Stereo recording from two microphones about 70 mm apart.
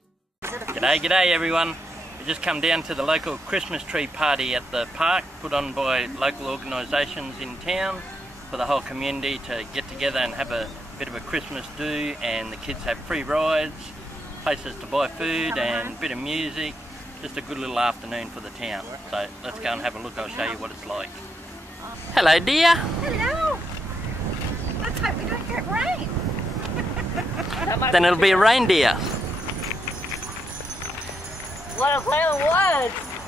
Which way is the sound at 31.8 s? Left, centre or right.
Left.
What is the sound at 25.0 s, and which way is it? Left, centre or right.
Speech, centre.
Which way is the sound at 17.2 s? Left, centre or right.
Centre.